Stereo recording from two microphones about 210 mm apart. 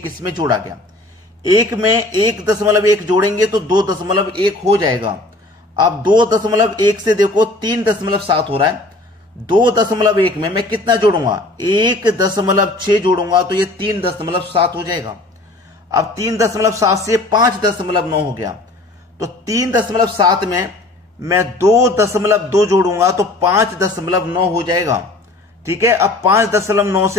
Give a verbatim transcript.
इसमें जोड़ा गया। एक में एक दशमलव एक जोड़ेंगे तो दो दशमलव एक हो जाएगा। अब दो दशमलव एक से देखो तीन दशमलव सात हो रहा है। दो दशमलव एक में मैं कितना जोड़ूंगा, एक दशमलव छह जोड़ूंगा तो ये तीन दशमलव सात हो जाएगा। अब तीन दशमलव सात से पांच दशमलव नौ हो गया, तो तीन दशमलव सात में मैं दो दशमलव दो जोड़ूंगा तो पांच दशमलव नौ हो जाएगा। ठीक है, अब पांच दशमलव नौ से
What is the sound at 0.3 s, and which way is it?
A man's voice, 20° right (ahead or behind).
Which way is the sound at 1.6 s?
15° right (ahead or behind).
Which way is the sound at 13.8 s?
25° right (ahead or behind).